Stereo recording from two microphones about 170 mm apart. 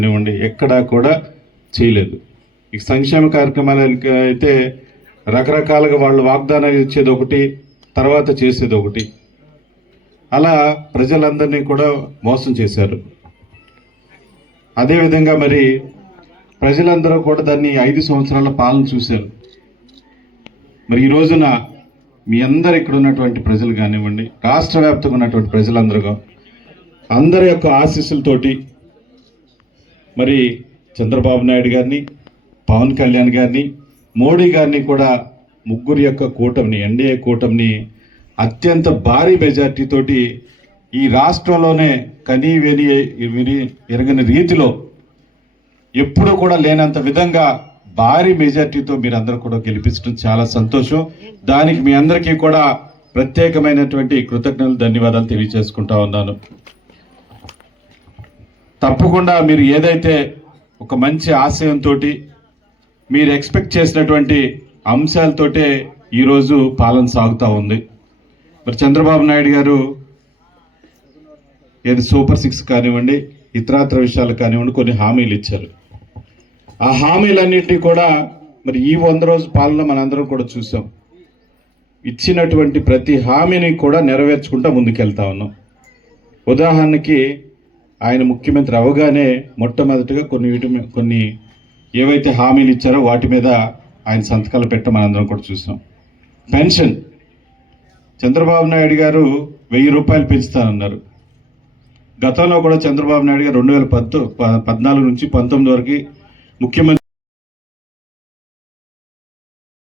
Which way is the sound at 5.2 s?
55° right (ahead or behind).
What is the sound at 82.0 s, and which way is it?
A man's voice, 65° right (ahead or behind).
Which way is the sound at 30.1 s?
55° right (ahead or behind).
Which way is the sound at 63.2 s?
35° right (ahead or behind).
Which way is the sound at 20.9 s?
60° right (ahead or behind).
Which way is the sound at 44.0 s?
50° right (ahead or behind).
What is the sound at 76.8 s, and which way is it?
A man's voice, 55° right (ahead or behind).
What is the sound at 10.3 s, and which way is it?
A man's voice, 60° right (ahead or behind).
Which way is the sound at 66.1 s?
35° right (ahead or behind).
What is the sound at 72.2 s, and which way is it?
Speech, 45° right (ahead or behind).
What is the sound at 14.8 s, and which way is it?
A man's voice, 55° right (ahead or behind).